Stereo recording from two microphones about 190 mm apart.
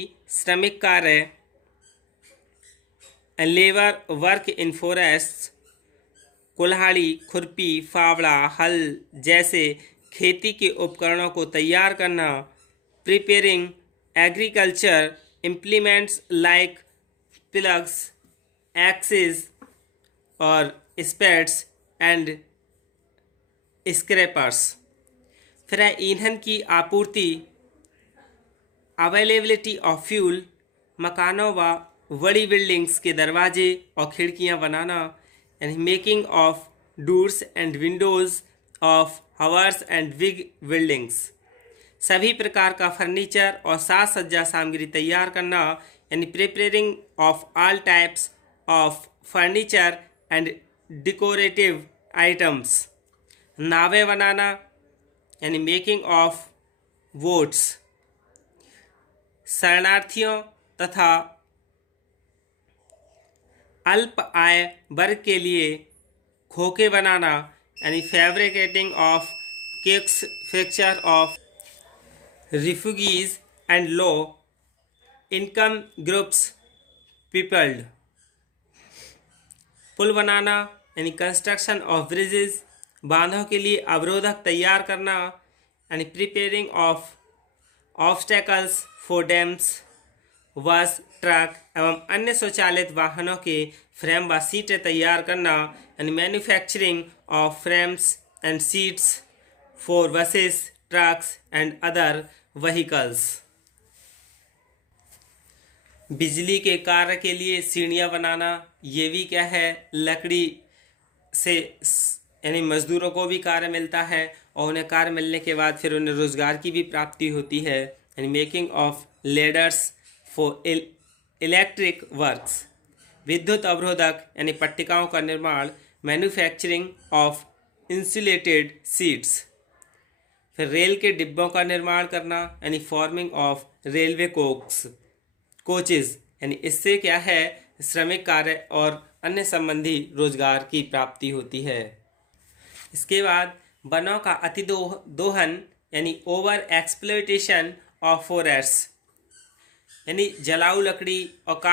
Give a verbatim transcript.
श्रमिक कार्य, labour work in forest, कुल्हाड़ी, खुरपी, फावड़ा, हल जैसे खेती के उपकरणों को तैयार करना। Preparing agriculture implements like plugs, access और स्पेड्स एंड स्क्रैपर्स। फिर है ईंधन की आपूर्ति, अवेलेबिलिटी ऑफ फ्यूल, मकानों व बड़ी बिल्डिंग्स के दरवाजे और खिड़कियां बनाना। And making of doors and Windows of house and big buildings, सभी प्रकार का फर्नीचर और साज सज्जा सामग्री तैयार करना। यानी preparing of all types of furniture and decorative items. नावें बनाना, यानी मेकिंग ऑफ बोट्स। शरणार्थियों तथा अल्प आय वर्ग के लिए खोखे बनाना, यानी fabricating of cakes, fixture of refugees and low income groups peopled. पुल बनाना, यानी कंस्ट्रक्शन ऑफ ब्रिजेस, बांधों के लिए अवरोधक तैयार करना। यानी preparing of obstacles for dams, बस, ट्रक एवं अन्य स्वचालित वाहनों के फ्रेम व सीटें तैयार करना। यानी manufacturing of frames and seats for buses, trucks and other vehicles. बिजली के कार्य के लिए सीढ़ियाँ बनाना, ये भी क्या है, लकड़ी से, यानी मजदूरों को भी कार्य मिलता है और उन्हें कार्य मिलने के बाद फिर उन्हें रोजगार की भी प्राप्ति होती है। यानी making of ladders for electric works, विद्युत अवरोधक यानी पट्टिकाओं का निर्माण। मैन्युफैक्चरिंग ऑफ इंसुलेटेड सीट्स, फिर रेल के डिब्बों का निर्माण करना, यानी forming of railway coach coaches, यानी इससे क्या है, श्रमिक कार्य और अन्य संबंधी रोजगार की प्राप्ति होती है। इसके बाद वनों का अतिदोह दोहन, यानी ओवर एक्सप्लॉयटेशन ऑफ फॉरेस्ट, यानी जलाऊ लकड़ी और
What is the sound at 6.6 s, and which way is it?
Speech, 60° left (ahead or behind).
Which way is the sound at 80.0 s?
60° left (ahead or behind).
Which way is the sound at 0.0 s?
55° left (ahead or behind).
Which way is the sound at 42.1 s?
60° left (ahead or behind).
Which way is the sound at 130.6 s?
55° left (ahead or behind).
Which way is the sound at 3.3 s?
55° left (ahead or behind).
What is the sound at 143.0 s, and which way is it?
Speech, 60° left (ahead or behind).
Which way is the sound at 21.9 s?
60° left (ahead or behind).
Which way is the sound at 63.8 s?
60° left (ahead or behind).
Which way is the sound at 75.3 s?
60° left (ahead or behind).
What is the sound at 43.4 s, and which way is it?
A man's voice, 60° left (ahead or behind).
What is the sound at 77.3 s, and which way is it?
Speech, 55° left (ahead or behind).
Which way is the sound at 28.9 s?
60° left (ahead or behind).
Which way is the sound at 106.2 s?
55° left (ahead or behind).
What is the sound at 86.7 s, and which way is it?
Speech, 60° left (ahead or behind).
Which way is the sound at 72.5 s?
60° left (ahead or behind).